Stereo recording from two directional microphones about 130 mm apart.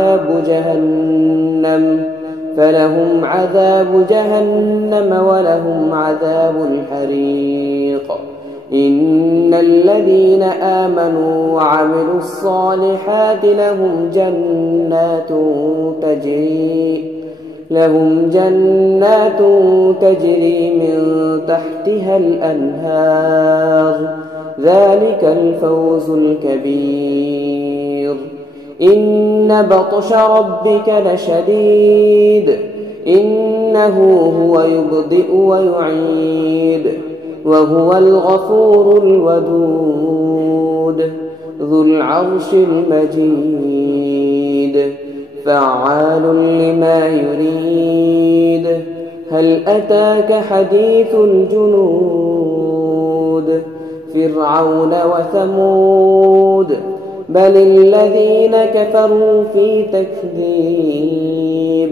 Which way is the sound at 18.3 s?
30° right (ahead or behind).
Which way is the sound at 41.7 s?
30° right (ahead or behind).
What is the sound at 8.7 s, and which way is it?
Mantra, 30° right (ahead or behind).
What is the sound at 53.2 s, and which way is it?
Mantra, 30° right (ahead or behind).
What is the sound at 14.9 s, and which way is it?
Mantra, 25° right (ahead or behind).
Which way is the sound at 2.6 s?
30° right (ahead or behind).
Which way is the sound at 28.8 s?
30° right (ahead or behind).